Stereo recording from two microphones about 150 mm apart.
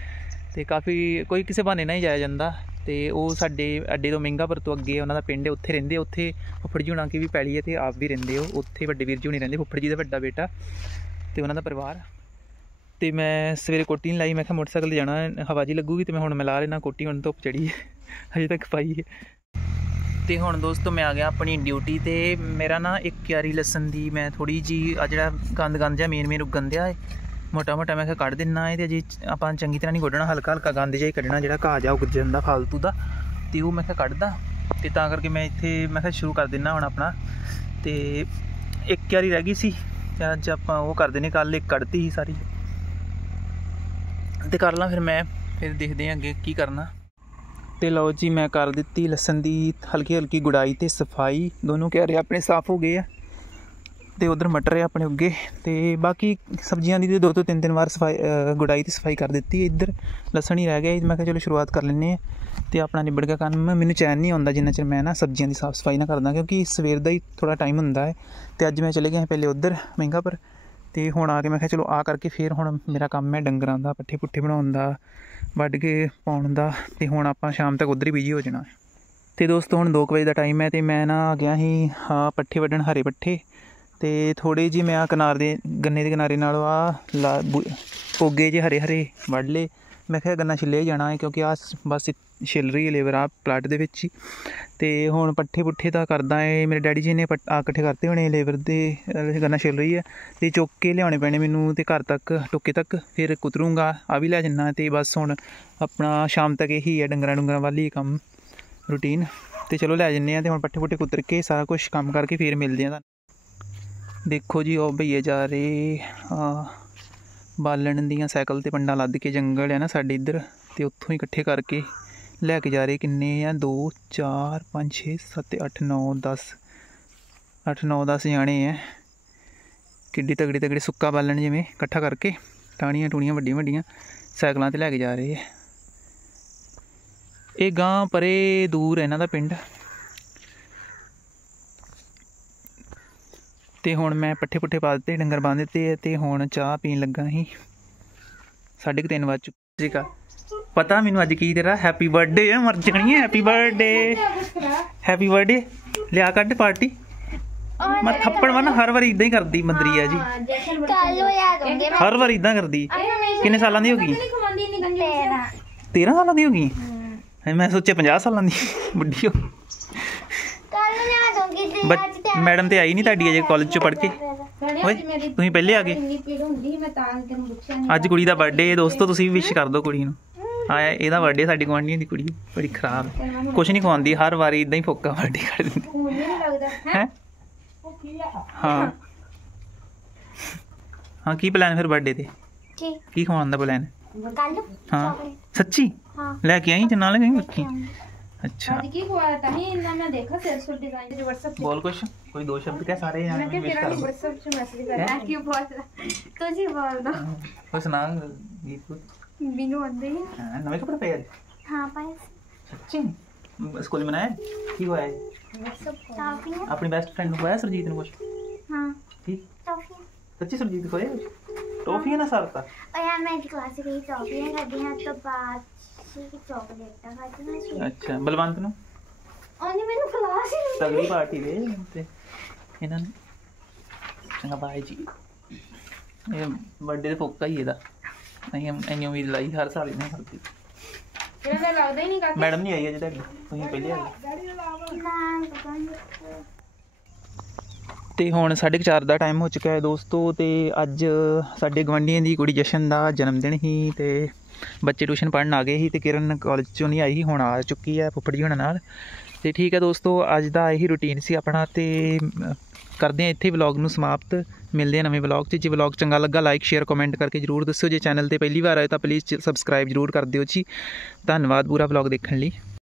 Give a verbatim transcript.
ਤੇ ਕਾਫੀ ਕੋਈ ਕਿਸੇ ਬਹਾਨੇ ਨਾਲ ਹੀ ਜਾਇਆ ਜਾਂਦਾ। ਤੇ ਉਹ ਸਾਡੇ ਅੱਡੇ ਤੋਂ ਮਹਿੰਗਾਪੁਰ ਤੋਂ ਅੱਗੇ ਉਹਨਾਂ ਦਾ ਪਿੰਡ ਉੱਥੇ ਰਹਿੰਦੇ। ਉੱਥੇ ਫੁੱਫੜ ਜੀ ਹੁਣਾਂ ਕੀ ਵੀ ਪੈਲੀ ਹੈ ਤੇ ਆਪ ਵੀ ਰਹਿੰਦੇ ਉਹ ਉੱਥੇ। ਵੱਡੇ ਵੀਰ ਜੀ ਹੁਣੀ ਰਹਿੰਦੇ, ਫੁੱਫੜ ਜੀ ਦਾ ਵੱਡਾ ਬੇਟਾ ਤੇ ਉਹਨਾਂ ਦਾ ਪਰਿਵਾਰ। ਤੇ ਮੈਂ ਸਵੇਰੇ ਕੋਟੀ ਨਹੀਂ ਲਾਈ, ਮੈਂ ਕਿਹਾ ਮੋਟਰਸਾਈਕਲ 'ਤੇ ਜਾਣਾ ਹਵਾ ਜੀ ਲੱਗੂਗੀ ਤੇ ਮੈਂ ਹੁਣ ਮੈਂ ਲਾ ਲੈਣਾ ਕੋਟੀ। ਹੁਣ ਧੁੱਪ ਚੜੀ ਹੈ, ਹਜੇ ਤੱਕ ਪਾਈ ਹੈ। ਤੇ ਹੁਣ ਦੋਸਤੋ ਮੈਂ ਆ ਗਿਆ ਆਪਣੀ ਡਿਊਟੀ ਤੇ। ਮੇਰਾ ਨਾ ਇੱਕ ਕਿਆਰੀ ਲਸਣ ਦੀ ਮੈਂ ਥੋੜ੍ਹੀ ਜਿਹੀ ਆ ਜਿਹੜਾ ਗੰਦ ਗੰਦ ਜਿਹਾ ਮੇਨ ਮੇਨ ਉੱਗਣ ਦਿਆ ਹੈ ਮੋਟਾ ਮੋਟਾ, ਮੈਂ ਕਿਹਾ ਕੱਢ ਦਿੰਦਾ ਹੈ। ਅਤੇ ਅਜੇ ਆਪਾਂ ਚੰਗੀ ਤਰ੍ਹਾਂ ਨਹੀਂ ਕੱਢਣਾ, ਹਲਕਾ ਹਲਕਾ ਗੰਦ ਜਿਹਾ ਹੀ ਕੱਢਣਾ ਜਿਹੜਾ ਘਾਹ ਜਿਹਾ ਉੱਗ ਜਾਂਦਾ ਫਾਲਤੂ ਦਾ। ਅਤੇ ਉਹ ਮੈਂ ਕਿਹਾ ਕੱਢਦਾ ਅਤੇ ਤਾਂ ਕਰਕੇ ਮੈਂ ਇੱਥੇ ਮੈਂ ਕਿਹਾ ਸ਼ੁਰੂ ਕਰ ਦਿੰਦਾ ਹੁਣ ਆਪਣਾ। ਅਤੇ ਇੱਕ ਕਿਆਰੀ ਰਹਿ ਗਈ ਸੀ ਅੱਜ ਆਪਾਂ ਉਹ ਕਰ ਦਿੰਦੇ, ਕੱਲ੍ਹ ਇੱਕ ਕੱਢਤੀ ਸੀ ਸਾਰੀ। ਅਤੇ ਕਰ ਲਾਂ ਫਿਰ ਮੈਂ, ਫਿਰ ਦੇਖਦੇ ਹਾਂ ਅੱਗੇ ਕੀ ਕਰਨਾ। ਅਤੇ ਲਓ ਜੀ ਮੈਂ ਕਰ ਦਿੱਤੀ ਲਸਣ ਦੀ ਹਲਕੀ ਹਲਕੀ ਗੁਡਾਈ ਅਤੇ ਸਫਾਈ। ਦੋਨੋਂ ਕਿਆਰੇ ਆਪਣੇ ਸਾਫ਼ ਹੋ ਗਏ ਆ ਅਤੇ ਉੱਧਰ ਮਟਰ ਆ ਆਪਣੇ ਉੱਗੇ। ਅਤੇ ਬਾਕੀ ਸਬਜ਼ੀਆਂ ਦੀ ਤਾਂ ਦੋ ਤੋਂ ਤਿੰਨ ਤਿੰਨ ਵਾਰ ਸਫਾਈ ਗੁਡਾਈ ਅਤੇ ਸਫਾਈ ਕਰ ਦਿੱਤੀ। ਇੱਧਰ ਲਸਣ ਹੀ ਰਹਿ ਗਿਆ, ਮੈਂ ਕਿਹਾ ਚਲੋ ਸ਼ੁਰੂਆਤ ਕਰ ਲੈਂਦੇ ਹਾਂ ਅਤੇ ਆਪਣਾ ਨਿਬੜ ਗਿਆ ਕੰਮ। ਮੈਨੂੰ ਚੈਨ ਨਹੀਂ ਆਉਂਦਾ ਜਿੰਨਾ ਚਿਰ ਮੈਂ ਨਾ ਸਬਜ਼ੀਆਂ ਦੀ ਸਾਫ਼ ਸਫਾਈ ਨਾ ਕਰਦਾ, ਕਿਉਂਕਿ ਸਵੇਰ ਦਾ ਹੀ ਥੋੜ੍ਹਾ ਟਾਈਮ ਹੁੰਦਾ ਹੈ। ਅਤੇ ਅੱਜ ਮੈਂ ਚਲੇ ਗਿਆ ਪਹਿਲੇ ਉੱਧਰ ਮਹਿੰਗਾਪੁਰ ਅਤੇ ਹੁਣ ਆ ਕੇ ਮੈਂ ਕਿਹਾ ਚਲੋ ਆ ਕਰਕੇ ਫਿਰ ਹੁਣ ਮੇਰਾ ਕੰਮ ਹੈ ਡੰਗਰਾਂ ਦਾ ਪੱਠੇ ਪੁੱਠੇ ਬਣਾਉਣ ਦਾ, ਵੱਢ ਕੇ ਪਾਉਣ ਦਾ। ਅਤੇ ਹੁਣ ਆਪਾਂ ਸ਼ਾਮ ਤੱਕ ਉੱਧਰ ਹੀ ਬਿਜੀ ਹੋ ਜਾਣਾ। ਅਤੇ ਦੋਸਤੋ ਹੁਣ ਦੋ ਕੁ ਵਜੇ ਦਾ ਟਾਈਮ ਹੈ ਅਤੇ ਮੈਂ ਨਾ ਆ ਗਿਆ ਸੀ ਹਾਂ ਪੱਠੇ ਵੱਢਣ, ਹਰੇ ਪੱਠੇ। ਅਤੇ ਥੋੜ੍ਹੇ ਜਿਹੇ ਮੈਂ ਆ ਕਿਨਾਰ ਦੇ ਗੰਨੇ ਦੇ ਕਿਨਾਰੇ ਨਾਲੋਂ ਆ ਲਾ ਪੋਗੇ ਜਿਹੇ ਹਰੇ ਹਰੇ ਵੱਢ ਲਏ। ਮੈਂ ਕਿਹਾ ਗੰਨਾ ਛਿੱਲਿਆ ਹੀ ਜਾਣਾ ਹੈ, ਕਿਉਂਕਿ ਆਹ ਬਸ ਛਿੱਲ ਰਹੀ ਹੈ ਲੇਬਰ ਆ ਪਲਾਟ ਦੇ ਵਿੱਚ ਹੀ। ਅਤੇ ਹੁਣ ਪੱਠੇ ਪੁੱਠੇ ਤਾਂ ਕਰਦਾ ਹੈ, ਮੇਰੇ ਡੈਡੀ ਜੀ ਨੇ ਪੱਟ ਆ ਇਕੱਠੇ ਕਰਤੇ ਹੋਣੇ ਲੇਬਰ ਦੇ, ਗੰਨਾ ਛਿੱਲ ਰਹੀ ਹੈ। ਅਤੇ ਚੁੱਕ ਕੇ ਲਿਆਉਣੇ ਪੈਣੇ ਮੈਨੂੰ ਅਤੇ ਘਰ ਤੱਕ ਟੋਕੇ ਤੱਕ, ਫਿਰ ਕੁਤਰੂੰਗਾ ਆ ਵੀ ਲੈ ਜਾਂਦਾ। ਅਤੇ ਬਸ ਹੁਣ ਆਪਣਾ ਸ਼ਾਮ ਤੱਕ ਇਹੀ ਹੈ ਡੰਗਰਾਂ ਡੁੰਗਰਾਂ ਵੱਲ ਹੀ ਕੰਮ ਰੂਟੀਨ। ਅਤੇ ਚਲੋ ਲੈ ਜਾਂਦੇ ਹਾਂ। ਅਤੇ ਹੁਣ ਪੱਠੇ ਪੁੱਠੇ ਕੁਤਰ ਕੇ ਸਾਰਾ ਕੁਛ ਕੰਮ ਕਰਕੇ ਫਿਰ ਮਿਲਦੇ ਹਾਂ। ਦੇਖੋ ਜੀ ਉਹ ਭਈਏ ਜਾ ਰਹੇ ਬਾਲਣ ਦੀਆਂ ਸਾਈਕਲ 'ਤੇ ਪੰਡਾਂ ਲੱਦ ਕੇ, ਜੰਗਲ ਹੈ ਨਾ ਸਾਡੇ ਇੱਧਰ, ਅਤੇ ਉੱਥੋਂ ਹੀ ਇਕੱਠੇ ਕਰਕੇ ਲੈ ਕੇ ਜਾ ਰਹੇ। ਕਿੰਨੇ ਆ ਦੋ ਚਾਰ ਪੰਜ ਛੇ ਸੱਤ ਅੱਠ ਨੌ ਦਸ ਅੱਠ ਨੌ ਦਸ ਜਾਣੇ ਹੈ। ਕਿੱਡੀ ਤਗੜੀ ਤਗੜੀ ਸੁੱਕਾ ਬਾਲਣ ਜਿਵੇਂ ਇਕੱਠਾ ਕਰਕੇ ਟਾਹਣੀਆਂ ਟੂਣੀਆਂ ਵੱਡੀਆਂ ਵੱਡੀਆਂ ਸਾਈਕਲਾਂ 'ਤੇ ਲੈ ਕੇ ਜਾ ਰਹੇ ਹੈ। ਇਹ ਗਾਂ ਪਰੇ ਦੂਰ ਹੈ ਇਹਨਾਂ ਦਾ ਪਿੰਡ। ਅਤੇ ਹੁਣ ਮੈਂ ਪੱਠੇ ਪੁੱਠੇ ਪਾ ਦਿੱਤੇ, ਡੰਗਰ ਬੰਨ੍ਹ ਦਿੱਤੇ ਅਤੇ ਹੁਣ ਚਾਹ ਪੀਣ ਲੱਗਾ ਸੀ। ਸਾਢੇ ਕੁ ਤਿੰਨ ਵੱਜ ਚੁੱਕੇ ਸੀਗਾ। ਪਤਾ ਮੈਨੂੰ ਅੱਜ ਕੀ ਤੇਰਾ ਹੈਪੀ ਬਰਥਡੇ ਹੈ, ਮਰ ਜਾਣੀ ਹੈ। ਹੈਪੀ ਬਰਥਡੇ ਹੈਪੀ ਬਰਥਡੇ ਲਿਆ ਕੱਢ ਪਾਰਟੀ। ਮੈਂ ਥੱਪੜ ਵਾ ਨਾ ਹਰ ਵਾਰੀ ਇੱਦਾਂ ਹੀ ਕਰਦੀ ਮੰਦਰੀ ਆ ਜੀ, ਹਰ ਵਾਰੀ ਇੱਦਾਂ ਕਰਦੀ। ਕਿੰਨੇ ਸਾਲਾਂ ਦੀ ਹੋ ਗਈ? ਤੇਰ੍ਹਾਂ ਸਾਲਾਂ ਦੀ ਹੋ ਗਈ? ਮੈਂ ਸੋਚਿਆ ਪੰਜਾਹ ਸਾਲਾਂ ਦੀ ਬੁੱਢੀ ਹੋ। ਮੈਡਮ ਤੇ ਆਈ ਨਹੀਂ ਤੁਹਾਡੀ ਅਜੇ ਕਾਲਜ 'ਚੋਂ ਪੜ੍ਹ ਕੇ? ਓਏ ਤੁਸੀਂ ਪਹਿਲੇ ਆ ਗਏ। ਅੱਜ ਕੁੜੀ ਦਾ ਬਰਥਡੇ ਦੋਸਤੋ, ਤੁਸੀਂ ਵੀ ਵਿਸ਼ ਕਰ ਦਿਓ ਕੁੜੀ ਨੂੰ। ਆਇਆ ਇਹਦਾ ਬਰਥਡੇ, ਸਾਡੀ ਗੁਆਂਢੀਆਂ ਦੀ ਕੁੜੀ ਬੜੀ ਖਰਾਬ, ਕੁਛ ਨਹੀਂ ਖਵਾਉਂਦੀ, ਹਰ ਵਾਰੀ ਇੱਦਾਂ ਹੀ ਫੋਕਾ ਬਰਥਡੇ ਕਰ ਦਿੰਦੀ ਹੈ। ਹਾਂ ਹਾਂ ਕੀ ਪਲਾਨ ਫਿਰ ਬਰਥਡੇ 'ਤੇ? ਕੀ ਖਵਾਉਣ ਦਾ ਪਲਾਨ? ਹਾਂ ਸੱਚੀ ਲੈ ਕੇ ਆਈ ਤੇ ਨਾਲ ਗਈ ਬੱਚੀ? अच्छा बोल कुछ, कोई दो शब्द क्या सारे यहाँ में विश कर दो। थैंक यू बहुत, तुझे बोल दो कुछ ना गीत कुछ बिनु आंदे ही नवे कपड़े पे आज? हां पाए सच्ची स्कूल में आए ठीक हुआ है। अपनी बेस्ट फ्रेंड को आया सुरजीत ने कुछ? हां ठीक टॉफी सच्ची सुरजीत को है टॉफी है ना सर का? और यार मैं क्लास से गई टॉफी है खादी है तो बात अच्छा बलवंत ਨੂੰ ਉਹਨੇ ਮੈਨੂੰ ਕਲਾਸ ਹੀ ਤਗੜੀ ਪਾਰਟੀ ਦੇ ਤੇ ਇਹਨਾਂ ਨੇ ਚੰਗਾ ਬਾਈ ਜੀ। ਇਹ ਬਰਥਡੇ ਦੇ ਫੋਕਾ ਹੀ ਇਹਦਾ ਨਹੀਂ ਇੰਨੀ ਉਮੀਦ ਲਾਈ ਹਰ ਸਾਲ ਇਹਨੇ ਕਰਦੀ। ਇਹਦਾ ਲੱਗਦਾ ਹੀ ਨਹੀਂ ਕਾਕੇ ਮੈਡਮ ਨਹੀਂ ਆਈ ਅਜੇ ਤੱਕ, ਤੁਸੀਂ ਪਹਿਲੇ ਆ ਗਏ। ਤੇ ਹੁਣ ਸਾਢੇ ਕੁ ਚਾਰ ਦਾ ਟਾਈਮ ਹੋ ਚੁੱਕਾ ਹੈ ਦੋਸਤੋ। ਤੇ ਅੱਜ ਸਾਡੇ ਗੁਆਂਢੀਆਂ ਦੀ ਕੁੜੀ ਜਸ਼ਨ ਦਾ ਜਨਮ ਦਿਨ ਸੀ ਤੇ ਬੱਚੇ ਟਿਊਸ਼ਨ ਪੜ੍ਹਨ ਆ ਗਏ ਸੀ। ਅਤੇ ਕਿਰਨ ਕਾਲਜ 'ਚੋਂ ਨਹੀਂ ਆਈ ਸੀ, ਹੁਣ ਆ ਚੁੱਕੀ ਹੈ ਫੁੱਫੜ ਜੀ ਹੋਣਾ ਨਾਲ। ਅਤੇ ਠੀਕ ਹੈ ਦੋਸਤੋ ਅੱਜ ਦਾ ਇਹੀ ਰੂਟੀਨ ਸੀ ਆਪਣਾ। ਅਤੇ ਕਰਦੇ ਹਾਂ ਇੱਥੇ ਵਲੋਗ ਨੂੰ ਸਮਾਪਤ, ਮਿਲਦੇ ਹਾਂ ਨਵੇਂ ਵਲੋਗ 'ਚ। ਜੇ ਵਲੋਗ ਚੰਗਾ ਲੱਗਾ ਲਾਈਕ ਸ਼ੇਅਰ ਕਮੈਂਟ ਕਰਕੇ ਜ਼ਰੂਰ ਦੱਸਿਓ। ਜੇ ਚੈਨਲ 'ਤੇ ਪਹਿਲੀ ਵਾਰ ਆਏ ਤਾਂ ਪਲੀਜ਼ ਸਬਸਕ੍ਰਾਈਬ ਜ਼ਰੂਰ ਕਰ ਦਿਓ ਜੀ। ਧੰਨਵਾਦ ਪੂਰਾ ਵਲੋਗ ਦੇਖਣ ਲਈ।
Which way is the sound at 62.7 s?
5° right (ahead or behind).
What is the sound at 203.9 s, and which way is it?
Speech, 65° left (ahead or behind).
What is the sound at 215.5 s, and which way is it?
Speech, 35° left (ahead or behind).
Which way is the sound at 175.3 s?
Centre (ahead or behind).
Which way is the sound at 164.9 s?
20° left (ahead or behind).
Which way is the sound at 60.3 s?
5° left (ahead or behind).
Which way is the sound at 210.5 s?
15° right (ahead or behind).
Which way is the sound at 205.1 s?
5° left (ahead or behind).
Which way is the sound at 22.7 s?
5° left (ahead or behind).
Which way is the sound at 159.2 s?
10° left (ahead or behind).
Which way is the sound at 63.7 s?
20° left (ahead or behind).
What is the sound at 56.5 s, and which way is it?
Speech, 20° left (ahead or behind).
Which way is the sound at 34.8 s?
10° right (ahead or behind).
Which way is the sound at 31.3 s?
10° right (ahead or behind).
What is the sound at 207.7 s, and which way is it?
Speech, 20° right (ahead or behind).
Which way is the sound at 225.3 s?
5° left (ahead or behind).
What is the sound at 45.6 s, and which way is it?
Speech, centre (ahead or behind).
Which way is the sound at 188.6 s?
Centre (ahead or behind).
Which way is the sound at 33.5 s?
20° right (ahead or behind).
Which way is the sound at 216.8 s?
15° right (ahead or behind).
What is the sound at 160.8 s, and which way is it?
A child's voice, 25° left (ahead or behind).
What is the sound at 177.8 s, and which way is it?
Speech, 5° left (ahead or behind).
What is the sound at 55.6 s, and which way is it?
Speech, 15° left (ahead or behind).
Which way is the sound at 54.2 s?
5° left (ahead or behind).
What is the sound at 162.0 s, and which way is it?
Speech, 10° left (ahead or behind).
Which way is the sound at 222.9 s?
10° left (ahead or behind).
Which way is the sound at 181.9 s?
Centre (ahead or behind).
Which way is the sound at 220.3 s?
10° right (ahead or behind).